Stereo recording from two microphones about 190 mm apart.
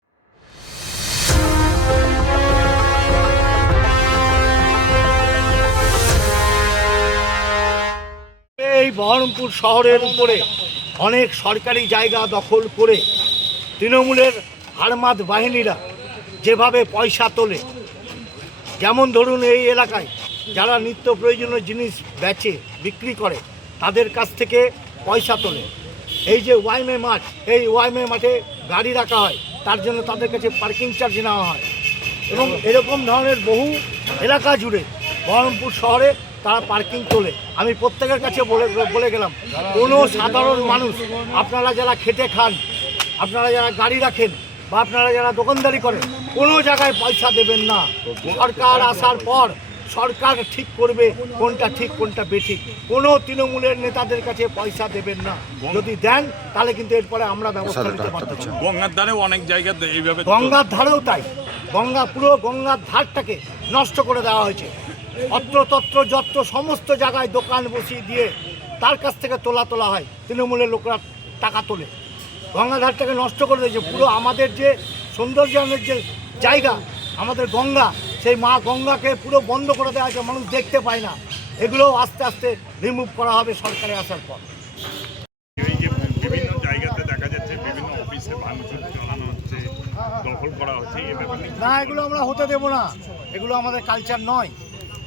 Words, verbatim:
এই বহরমপুর শহরের উপরে অনেক সরকারি জায়গা দখল করে তৃণমূলের হারমাদ বাহিনীরা যেভাবে পয়সা তোলে, যেমন ধরুন এই এলাকায় যারা নিত্য প্রয়োজনীয় জিনিস বেচে বিক্রি করে তাদের কাছ থেকে পয়সা তোলে। এই যে ওয়াইমে মাঠ, এই ওয়াইমে মাঠে গাড়ি রাখা হয়, তার জন্য তাদের কাছে পার্কিং চার্জ নেওয়া হয় এবং এরকম ধরনের বহু এলাকা জুড়ে বহরমপুর শহরে তারা পার্কিং তোলে। আমি প্রত্যেকের কাছে বলে বলে গেলাম, কোনো সাধারণ মানুষ, আপনারা যারা খেটে খান, আপনারা যারা গাড়ি রাখেন বা আপনারা যারা দোকানদারি করেন, কোনো জায়গায় পয়সা দেবেন না। সরকার আসার পর সরকার ঠিক করবে কোনটা ঠিক কোনটা বেঠিক। কোনো তৃণমূলের নেতাদের কাছে পয়সা দেবেন না, যদি দেন তাহলে কিন্তু এরপরে আমরা ব্যবস্থা নিতে পারতে চাই। গঙ্গার ধারেও অনেক জায়গাতে এইভাবে, গঙ্গার ধারেও তাই, গঙ্গা পুরো গঙ্গার ধারটাকে নষ্ট করে দেওয়া হয়েছে। অত্রতত্র যত্র সমস্ত জায়গায় দোকান বসিয়ে দিয়ে তার কাছ থেকে তোলা তোলা হয়, তৃণমূলের লোকরা টাকা তোলে, গঙ্গাধারটাকে নষ্ট করে দিয়েছে। পুরো আমাদের যে সৌন্দর্যায়নের যে জায়গা আমাদের গঙ্গা, সেই মা গঙ্গাকে পুরো বন্ধ করে দেওয়া হয়েছে, মানুষ দেখতে পায় না। এগুলো আস্তে আস্তে রিমুভ করা হবে সরকারে আসার পর। এই যে বিভিন্ন জায়গাতে দেখা যাচ্ছে বিভিন্ন অফিসে ভাঙচুর চালানো হচ্ছে, দখল করা হচ্ছে, না এগুলো আমরা হতে দেব না, এগুলো আমাদের কালচার নয়।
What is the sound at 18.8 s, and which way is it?
A man's voice, 15° left (ahead or behind).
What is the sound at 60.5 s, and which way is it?
A man's voice, 15° left (ahead or behind).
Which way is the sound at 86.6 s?
65° left (ahead or behind).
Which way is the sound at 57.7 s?
Centre (ahead or behind).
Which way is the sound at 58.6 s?
25° right (ahead or behind).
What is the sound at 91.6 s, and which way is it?
A man's voice, 20° left (ahead or behind).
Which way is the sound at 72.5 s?
15° left (ahead or behind).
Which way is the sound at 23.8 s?
10° left (ahead or behind).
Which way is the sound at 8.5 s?
10° left (ahead or behind).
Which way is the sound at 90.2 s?
65° left (ahead or behind).